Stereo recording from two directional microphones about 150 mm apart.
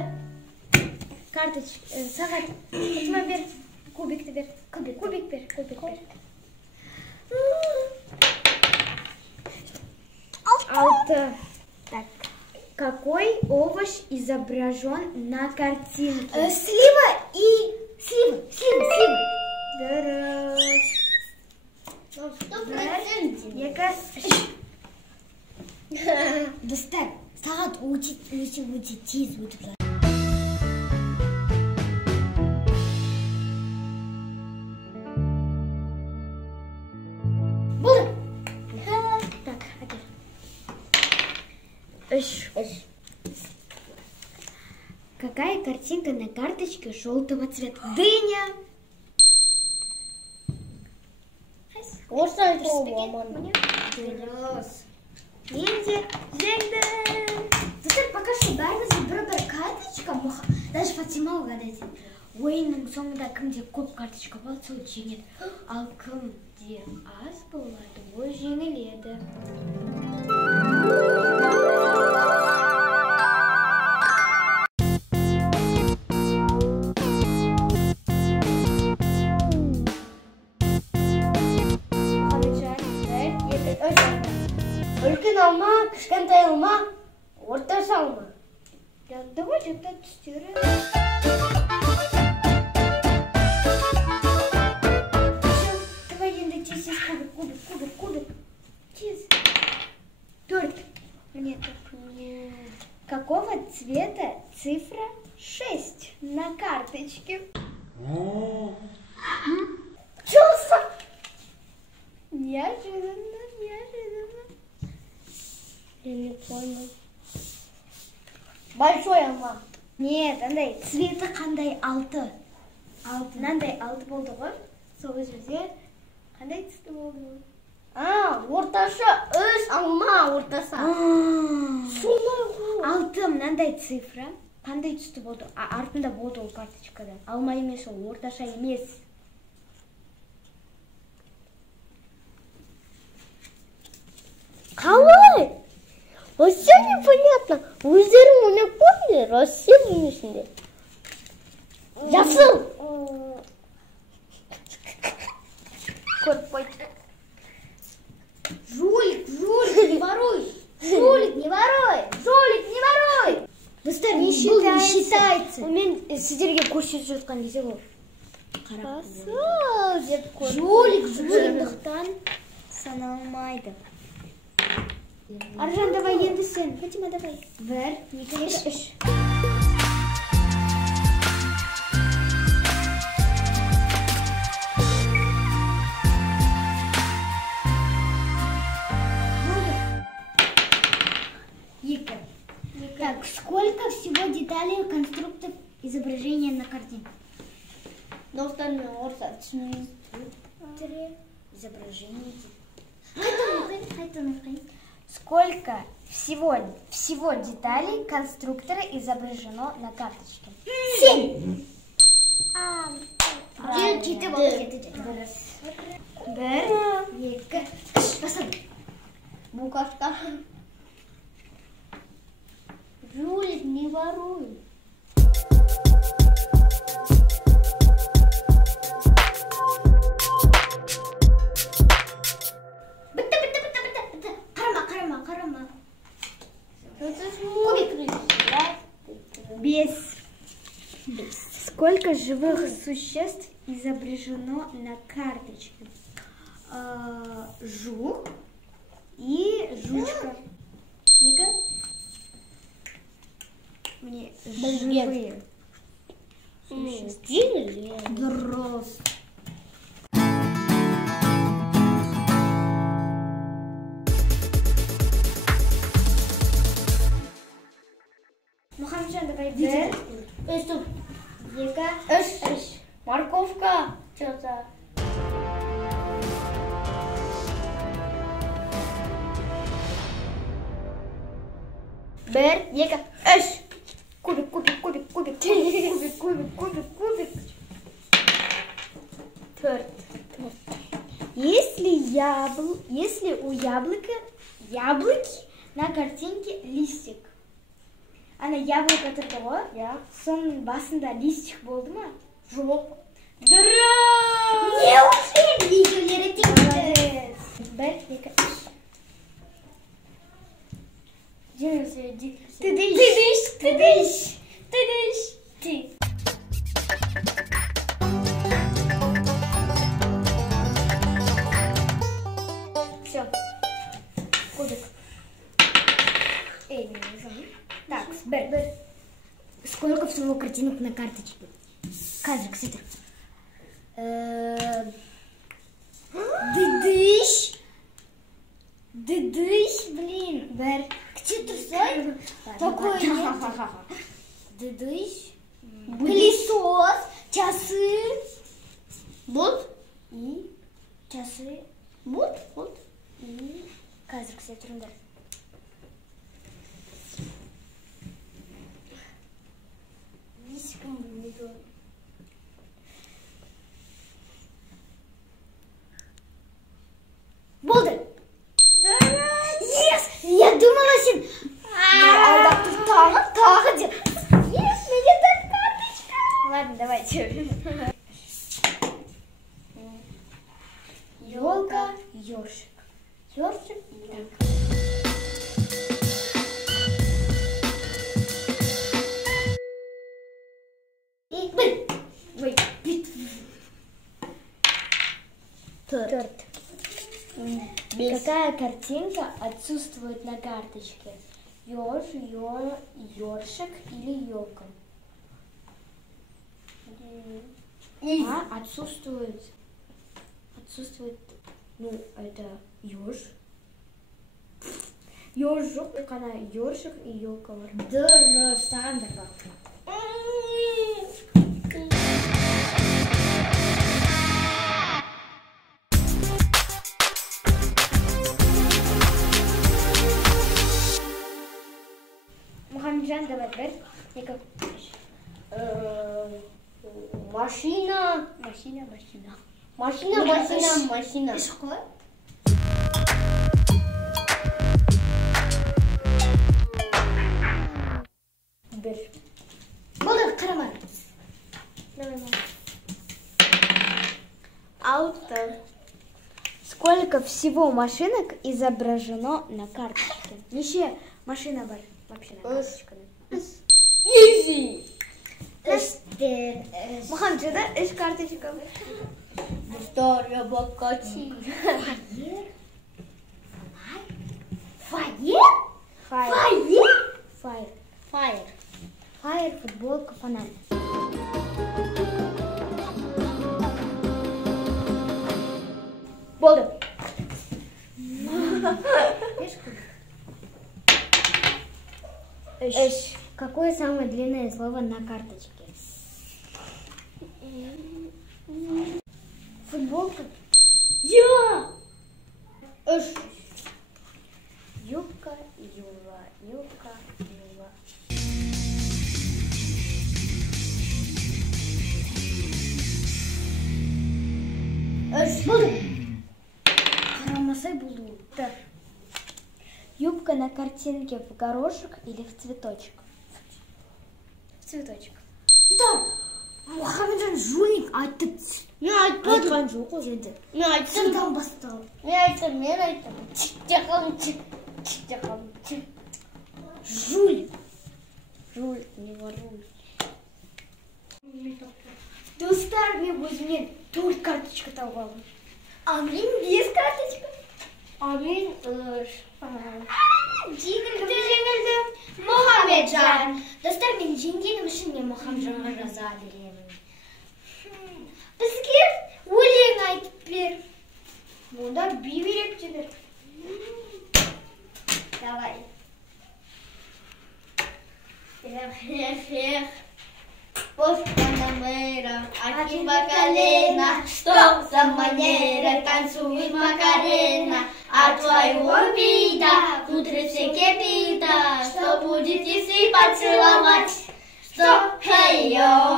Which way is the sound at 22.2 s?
25° right (ahead or behind).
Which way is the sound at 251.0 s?
Centre (ahead or behind).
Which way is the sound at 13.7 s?
Centre (ahead or behind).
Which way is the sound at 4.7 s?
20° left (ahead or behind).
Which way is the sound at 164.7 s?
20° left (ahead or behind).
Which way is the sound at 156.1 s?
25° right (ahead or behind).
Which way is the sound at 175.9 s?
15° left (ahead or behind).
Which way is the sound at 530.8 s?
15° left (ahead or behind).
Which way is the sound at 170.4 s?
25° left (ahead or behind).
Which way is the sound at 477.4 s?
20° right (ahead or behind).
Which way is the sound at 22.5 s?
25° right (ahead or behind).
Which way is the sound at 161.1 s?
25° left (ahead or behind).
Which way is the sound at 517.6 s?
Centre (ahead or behind).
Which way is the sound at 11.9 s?
5° left (ahead or behind).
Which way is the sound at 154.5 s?
60° right (ahead or behind).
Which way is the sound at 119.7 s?
5° left (ahead or behind).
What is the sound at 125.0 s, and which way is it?
A child's voice, 10° right (ahead or behind).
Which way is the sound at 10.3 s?
20° left (ahead or behind).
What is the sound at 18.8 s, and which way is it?
Music, centre (ahead or behind).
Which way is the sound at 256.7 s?
45° right (ahead or behind).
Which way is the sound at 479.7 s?
65° right (ahead or behind).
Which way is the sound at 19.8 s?
15° right (ahead or behind).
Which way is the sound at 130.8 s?
10° left (ahead or behind).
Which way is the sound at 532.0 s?
20° right (ahead or behind).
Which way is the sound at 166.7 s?
15° right (ahead or behind).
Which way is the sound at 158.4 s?
60° left (ahead or behind).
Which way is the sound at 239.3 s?
5° right (ahead or behind).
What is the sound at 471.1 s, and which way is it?
A woman's voice, 15° right (ahead or behind).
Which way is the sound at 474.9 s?
10° left (ahead or behind).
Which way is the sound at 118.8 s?
15° right (ahead or behind).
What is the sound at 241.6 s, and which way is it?
A woman's voice, 15° right (ahead or behind).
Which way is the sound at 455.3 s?
Centre (ahead or behind).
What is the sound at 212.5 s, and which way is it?
Bicycle bell, centre (ahead or behind).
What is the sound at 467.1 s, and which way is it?
A woman's voice, 5° right (ahead or behind).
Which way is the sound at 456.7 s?
Centre (ahead or behind).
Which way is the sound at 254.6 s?
Centre (ahead or behind).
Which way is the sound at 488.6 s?
15° right (ahead or behind).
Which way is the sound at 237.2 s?
25° right (ahead or behind).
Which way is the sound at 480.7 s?
Centre (ahead or behind).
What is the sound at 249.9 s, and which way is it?
A child's voice, 25° right (ahead or behind).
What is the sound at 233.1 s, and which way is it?
Music, 10° left (ahead or behind).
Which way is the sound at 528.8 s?
55° right (ahead or behind).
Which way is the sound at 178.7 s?
30° right (ahead or behind).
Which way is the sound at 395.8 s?
10° left (ahead or behind).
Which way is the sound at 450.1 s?
20° left (ahead or behind).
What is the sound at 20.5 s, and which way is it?
Music, 25° left (ahead or behind).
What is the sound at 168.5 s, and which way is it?
A child's voice, 10° right (ahead or behind).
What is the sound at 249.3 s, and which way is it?
Speech, 5° right (ahead or behind).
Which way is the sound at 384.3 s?
5° left (ahead or behind).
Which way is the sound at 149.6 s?
10° right (ahead or behind).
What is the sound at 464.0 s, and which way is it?
A child's voice, 30° right (ahead or behind).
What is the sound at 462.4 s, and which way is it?
A child's voice, 20° right (ahead or behind).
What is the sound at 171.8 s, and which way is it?
Speech, 10° right (ahead or behind).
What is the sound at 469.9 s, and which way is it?
Speech, 45° right (ahead or behind).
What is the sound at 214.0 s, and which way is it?
A woman's voice, 15° left (ahead or behind).